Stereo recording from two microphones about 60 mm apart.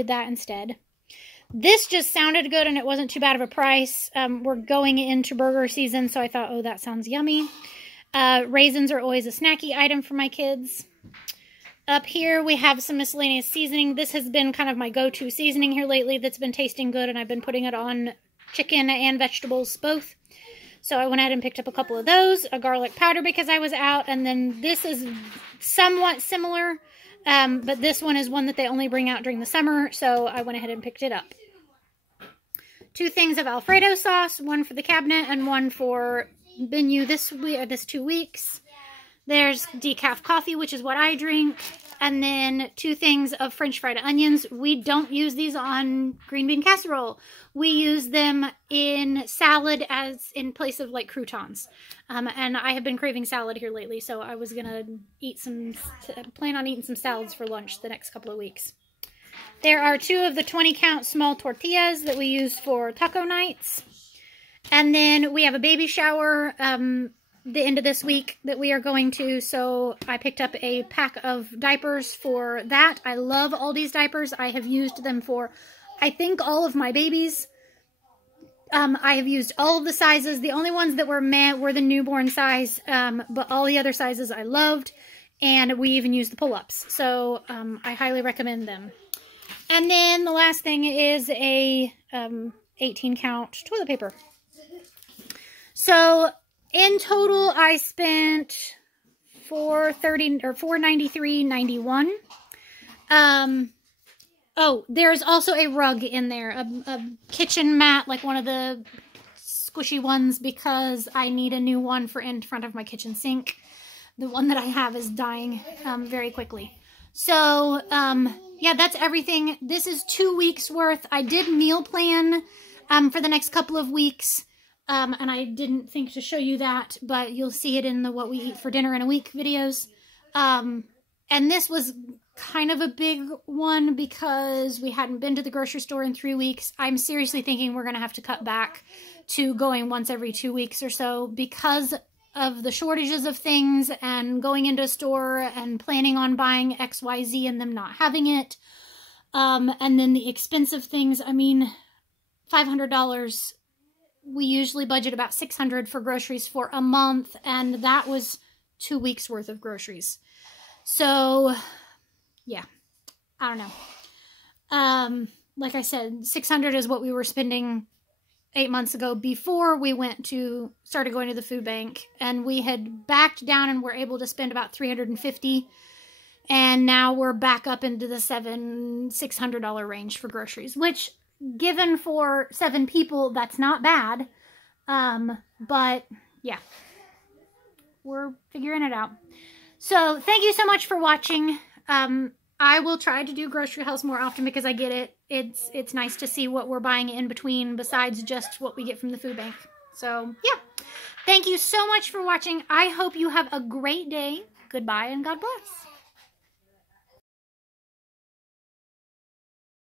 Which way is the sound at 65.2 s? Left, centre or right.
Left.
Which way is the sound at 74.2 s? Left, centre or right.
Left.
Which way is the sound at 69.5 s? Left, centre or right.
Left.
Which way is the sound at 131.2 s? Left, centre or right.
Left.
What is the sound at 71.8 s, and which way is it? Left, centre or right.
A woman's voice, left.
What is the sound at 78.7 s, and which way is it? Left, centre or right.
A woman's voice, left.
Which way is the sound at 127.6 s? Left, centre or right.
Left.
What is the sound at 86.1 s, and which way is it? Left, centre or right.
Child singing, left.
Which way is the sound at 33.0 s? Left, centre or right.
Left.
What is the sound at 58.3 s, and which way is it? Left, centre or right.
Speech, left.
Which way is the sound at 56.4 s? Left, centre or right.
Left.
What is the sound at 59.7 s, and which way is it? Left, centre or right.
A woman's voice, centre.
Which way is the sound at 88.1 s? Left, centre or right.
Left.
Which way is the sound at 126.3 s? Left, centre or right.
Left.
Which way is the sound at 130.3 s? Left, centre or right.
Left.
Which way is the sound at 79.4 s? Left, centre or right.
Left.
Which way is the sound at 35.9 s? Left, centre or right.
Centre.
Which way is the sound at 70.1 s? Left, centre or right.
Left.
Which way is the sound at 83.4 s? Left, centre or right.
Left.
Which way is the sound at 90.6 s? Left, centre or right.
Left.